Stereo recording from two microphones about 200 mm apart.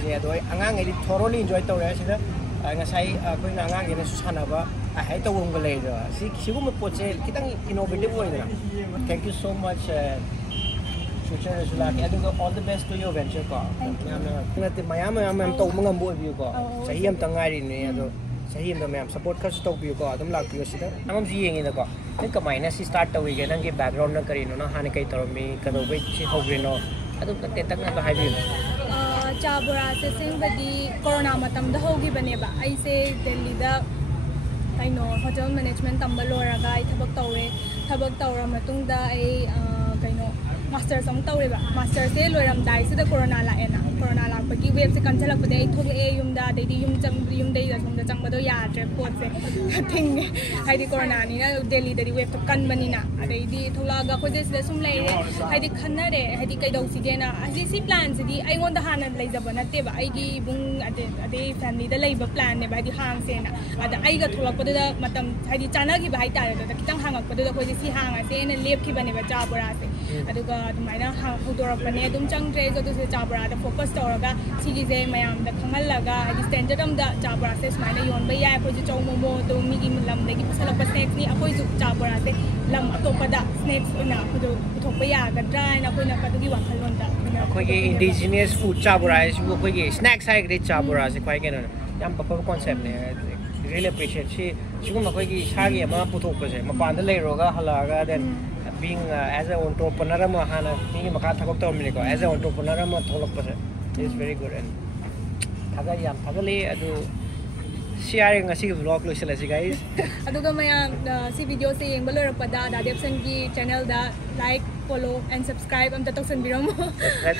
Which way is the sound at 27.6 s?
5° left (ahead or behind).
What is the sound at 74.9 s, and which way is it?
Speech, 25° left (ahead or behind).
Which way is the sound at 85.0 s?
25° left (ahead or behind).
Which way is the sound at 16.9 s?
5° left (ahead or behind).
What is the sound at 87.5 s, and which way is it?
Speech, centre (ahead or behind).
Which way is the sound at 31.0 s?
20° left (ahead or behind).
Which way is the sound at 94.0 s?
5° left (ahead or behind).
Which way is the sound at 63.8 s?
25° left (ahead or behind).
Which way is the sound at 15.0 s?
Centre (ahead or behind).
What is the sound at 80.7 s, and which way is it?
Speech, 25° left (ahead or behind).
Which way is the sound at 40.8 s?
25° left (ahead or behind).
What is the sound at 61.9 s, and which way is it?
A woman's voice, 25° left (ahead or behind).